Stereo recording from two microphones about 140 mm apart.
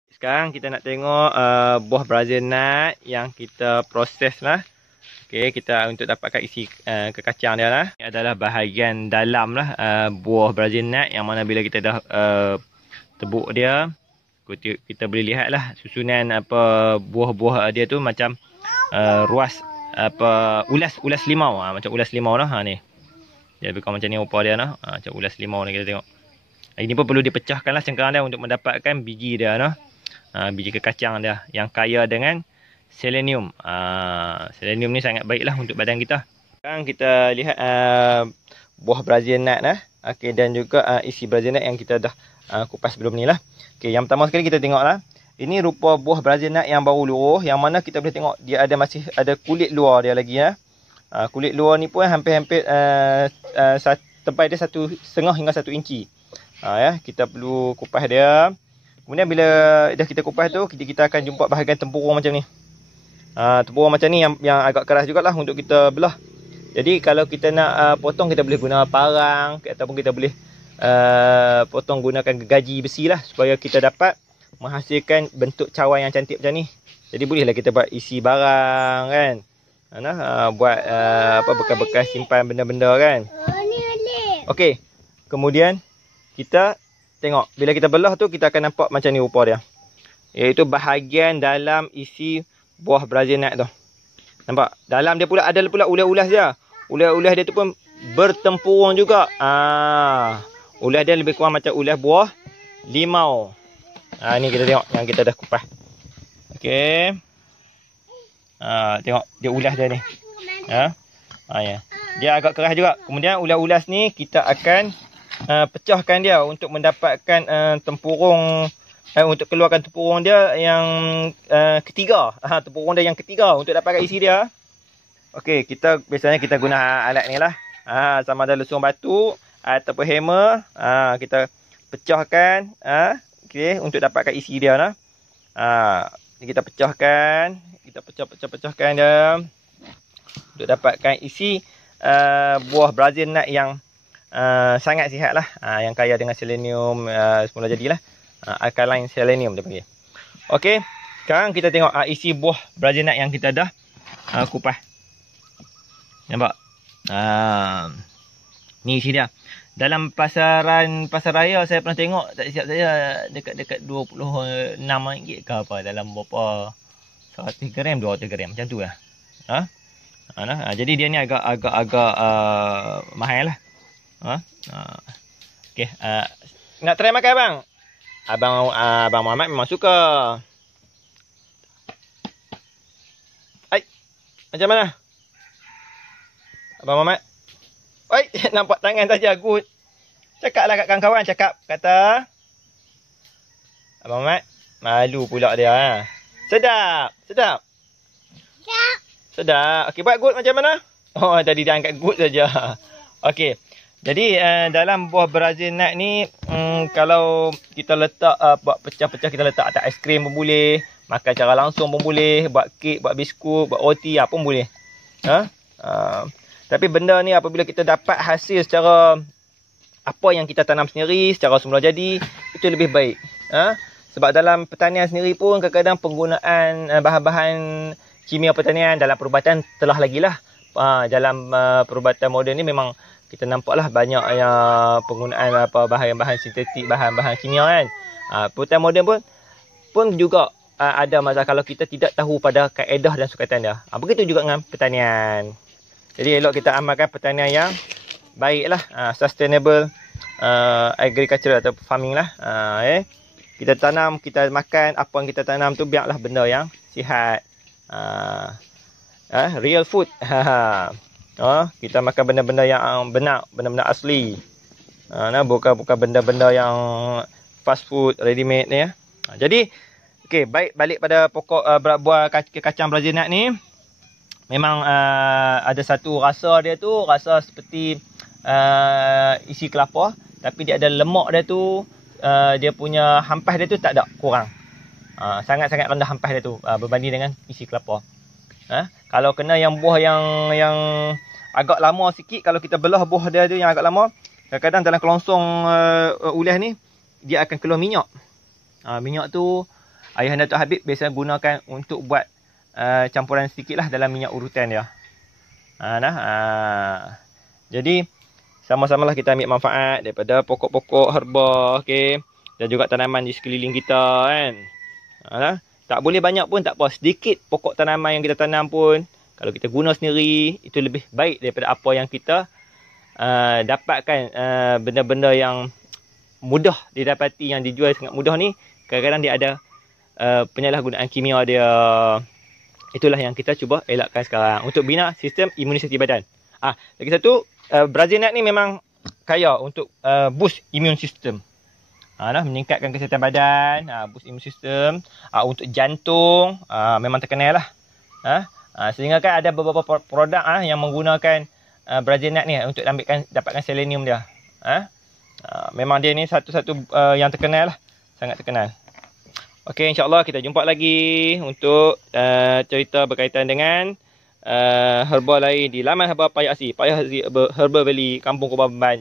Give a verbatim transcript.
Sekarang kita nak tengok uh, buah Brazil nut yang kita proses lah. Okey, kita untuk dapatkan isi uh, kekacang dia lah. Ini adalah bahagian dalam lah uh, buah Brazil nut yang mana bila kita dah uh, tebuk dia, kita, kita boleh lihat lah susunan apa buah-buah dia tu macam uh, ruas apa ulas ulas limau ha, macam ulas limau lah ha, ni. Dia lebih kurang macam ni rupa dia lah. Ha, macam ulas limau ni kita tengok. Ini pun perlu dipecahkan lah cengkarang dia untuk mendapatkan biji dia lah. Ha, biji kekacang dia yang kaya dengan selenium. Ha, selenium ni sangat baik lah untuk badan kita. Sekarang kita lihat uh, buah Brazil nut lah. Okay, dan juga uh, isi Brazil nut yang kita dah uh, kupas sebelum ni lah. Okay, yang pertama sekali kita tengok lah. Ini rupa buah Brazil nut yang baru luruh, yang mana kita boleh tengok dia ada masih ada kulit luar dia lagi ya. Uh, kulit luar ni pun hampir-hampir uh, uh, tebal dia satu setengah hingga satu inci. Uh, ya, kita perlu kupas dia. Kemudian bila dah kita kupas tu, kita, kita akan jumpa bahagian tempurung macam ni. Uh, tempurung macam ni yang yang agak keras jugalah untuk kita belah. Jadi kalau kita nak uh, potong, kita boleh guna parang ataupun kita boleh uh, potong gunakan gergaji besi lah supaya kita dapat menghasilkan bentuk cawan yang cantik macam ni. Jadi bolehlah kita buat isi barang kan. Nah, uh, buat uh, apa bekas-bekas simpan benda-benda kan. Okey. Kemudian kita tengok bila kita belah tu kita akan nampak macam ni rupa dia. Iaitu bahagian dalam isi buah Brazil nut tu. Nampak? Dalam dia pula ada pula ulas-ulas dia. Ulas-ulas dia tu pun bertempurung juga. Ah, ulas dia lebih kurang macam ulas buah limau. Ha, ni kita tengok yang kita dah kupas. Okey. Ha, tengok dia ulas dia ni. Ha. Ha ya. Dia agak keras juga. Kemudian ulas-ulas ni kita akan uh, pecahkan dia untuk mendapatkan uh, tempurung uh, untuk keluarkan tempurung dia yang uh, ketiga. Ha, tempurung dia yang ketiga untuk dapatkan isi dia. Okey, kita biasanya kita guna alat ni lah. Ha, sama ada lesung batu ataupun hammer. Ha, kita pecahkan ha okey untuk dapatkan isi dia lah. Ha, ni kita pecahkan, kita pecah-pecah-pecahkan dia untuk dapatkan isi uh, buah Brazil nut yang uh, sangat sihat lah. Ha, yang kaya dengan selenium uh, semula jadilah. Uh, alkaline selenium dia panggil. Okey, sekarang kita tengok uh, isi buah Brazil nut yang kita dah uh, kupas. Nampak? Uh, ni isi dia. Dalam pasaran pasar raya saya pernah tengok, tak siap saya dekat-dekat dua puluh enam ringgit ke apa dalam berapa seratus gram, dua ratus gram macam tu lah. Ha? Ha, nah. Ha, jadi dia ni agak agak agak uh, mahal lah. Ha? Ha. Okey, uh, nak try makan abang? Abang uh, abang Muhammad memang suka. Ai. Macam mana? Abang Muhammad? Oi, nampak tangan saja good. Cakaplah kat kawan-kawan, cakap kata Abang Mat, malu pula dia. Ha? Sedap, sedap. Sedap. Sedap. Okey, buat gut macam mana? Oh, tadi dia angkat gut saja. Okey. Jadi uh, dalam buah Brazil nut ni, um, kalau kita letak uh, buat pecah-pecah, kita letak atas aiskrim pun boleh, makan cara langsung pun boleh, buat kek, buat biskut, buat roti apa pun boleh. Ha? Uh, tapi benda ni apabila kita dapat hasil secara apa yang kita tanam sendiri, secara semula jadi, itu lebih baik. Ha? Sebab dalam pertanian sendiri pun kadang-kadang penggunaan uh, bahan-bahan kimia pertanian dalam perubatan telah lagi lah. Uh, dalam uh, perubatan moden ni memang kita nampaklah banyak yang penggunaan apa bahan-bahan sintetik, bahan-bahan kimia kan. Uh, perubatan moden pun pun juga uh, ada masalah kalau kita tidak tahu pada kaedah dan sukatan dia. Uh, begitu juga dengan pertanian. Jadi elok kita amalkan pertanian yang baiklah, uh, sustainable uh, agriculture atau farming lah. Uh, eh. Kita tanam, kita makan apa yang kita tanam tu biarlah benda yang sihat. Uh, uh, real food. Uh, kita makan benda-benda yang benar, benda-benda asli. Uh, nah, bukan bukan benda-benda yang fast food, ready made ni ya. Uh, jadi, okey, baik balik pada pokok uh, buah kacang Brazil nut ni. Memang uh, ada satu rasa dia tu, rasa seperti uh, isi kelapa, tapi dia ada lemak dia tu, uh, dia punya hampas dia tu tak ada, kurang. Sangat-sangat uh, rendah hampas dia tu uh, berbanding dengan isi kelapa. Ha? Kalau kena yang buah yang yang agak lama sikit, kalau kita belah buah dia tu yang agak lama, kadang-kadang dalam kelongsong uh, ulas ni dia akan keluar minyak. Uh, minyak tu ayah Datuk Habib biasa gunakan untuk buat uh, campuran sedikit lah dalam minyak urutan dia. Uh, nah, uh, jadi sama-samalah kita ambil manfaat daripada pokok-pokok herba, okey, dan juga tanaman di sekeliling kita kan. Uh, nah. Tak boleh banyak pun tak apa. Sedikit pokok tanaman yang kita tanam pun, kalau kita guna sendiri, itu lebih baik daripada apa yang kita uh, dapatkan benda-benda uh, yang mudah didapati, yang dijual sangat mudah ni. Kadang-kadang dia ada uh, penyalahgunaan kimia dia. Itulah yang kita cuba elakkan sekarang untuk bina sistem imunisasi badan. Ah, lagi satu, uh, Brazil nut ni memang kaya untuk uh, boost immune system. Ha, nah, meningkatkan kesihatan badan, ha, boost immune system, ha, untuk jantung, ha, memang terkenal lah. Ha? Ha, sehingga kan ada beberapa produk ha, yang menggunakan uh, Brazil nut ni untuk ambilkan, dapatkan selenium dia. Ha? Ha, memang dia ni satu-satu uh, yang terkenal lah, sangat terkenal. Okey, insyaAllah kita jumpa lagi untuk uh, cerita berkaitan dengan uh, herba lain di laman herba Payah Asri, Payah Asri Herbal Valley, Kampung Kubah Beban.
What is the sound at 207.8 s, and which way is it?
Speech, 5° left (ahead or behind).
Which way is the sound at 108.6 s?
5° left (ahead or behind).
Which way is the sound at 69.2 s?
10° right (ahead or behind).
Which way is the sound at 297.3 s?
5° right (ahead or behind).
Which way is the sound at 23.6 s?
Centre (ahead or behind).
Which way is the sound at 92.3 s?
5° left (ahead or behind).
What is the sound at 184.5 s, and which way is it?
Speech, 10° left (ahead or behind).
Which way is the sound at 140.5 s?
Centre (ahead or behind).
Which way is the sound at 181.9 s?
50° left (ahead or behind).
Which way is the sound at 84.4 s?
10° left (ahead or behind).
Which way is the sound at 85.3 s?
20° left (ahead or behind).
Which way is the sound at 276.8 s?
10° left (ahead or behind).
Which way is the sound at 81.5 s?
20° right (ahead or behind).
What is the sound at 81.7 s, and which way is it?
Speech, centre (ahead or behind).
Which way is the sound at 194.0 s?
Centre (ahead or behind).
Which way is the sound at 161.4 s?
10° left (ahead or behind).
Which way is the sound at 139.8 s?
15° right (ahead or behind).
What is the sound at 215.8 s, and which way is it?
Speech, 10° left (ahead or behind).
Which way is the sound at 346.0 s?
5° left (ahead or behind).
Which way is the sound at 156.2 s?
5° left (ahead or behind).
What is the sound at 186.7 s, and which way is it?
A man's voice, 5° left (ahead or behind).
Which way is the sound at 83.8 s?
45° left (ahead or behind).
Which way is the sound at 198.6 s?
Centre (ahead or behind).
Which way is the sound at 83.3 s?
70° left (ahead or behind).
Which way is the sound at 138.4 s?
5° left (ahead or behind).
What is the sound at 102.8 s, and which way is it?
Speech, 5° left (ahead or behind).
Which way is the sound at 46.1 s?
5° right (ahead or behind).